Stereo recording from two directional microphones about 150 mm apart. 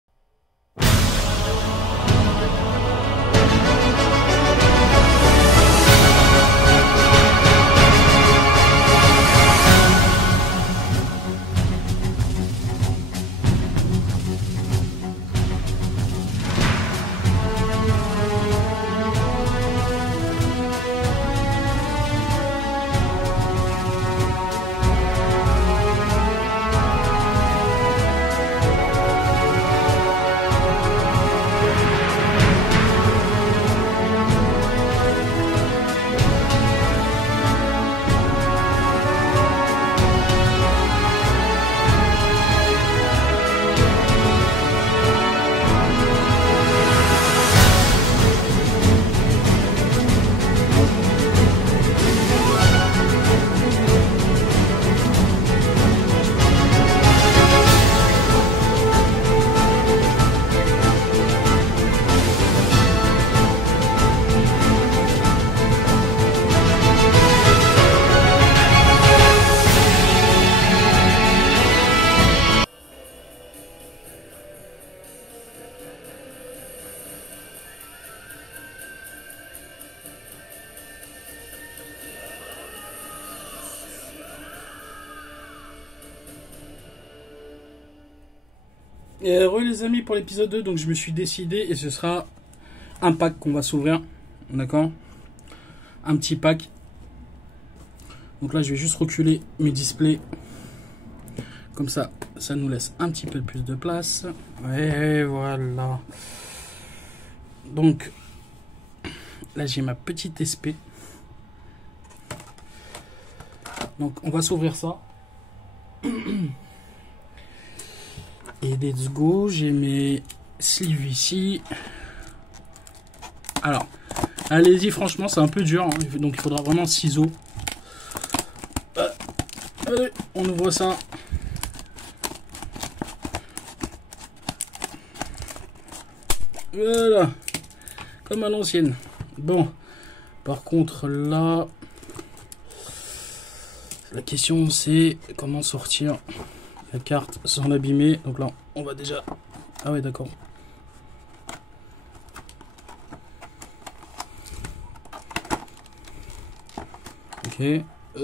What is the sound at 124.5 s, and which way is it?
Speech, centre (ahead or behind).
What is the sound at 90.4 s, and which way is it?
Speech, 20° left (ahead or behind).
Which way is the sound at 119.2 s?
25° left (ahead or behind).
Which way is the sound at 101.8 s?
15° right (ahead or behind).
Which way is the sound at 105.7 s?
15° right (ahead or behind).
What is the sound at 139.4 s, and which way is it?
Speech, 30° left (ahead or behind).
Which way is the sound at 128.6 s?
10° left (ahead or behind).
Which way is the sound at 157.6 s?
40° left (ahead or behind).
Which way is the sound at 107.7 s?
10° right (ahead or behind).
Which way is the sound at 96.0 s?
10° left (ahead or behind).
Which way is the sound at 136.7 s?
10° left (ahead or behind).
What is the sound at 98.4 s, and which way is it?
Speech, 15° left (ahead or behind).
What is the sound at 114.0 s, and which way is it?
Speech, 25° left (ahead or behind).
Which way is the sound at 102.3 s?
5° left (ahead or behind).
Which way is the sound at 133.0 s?
15° left (ahead or behind).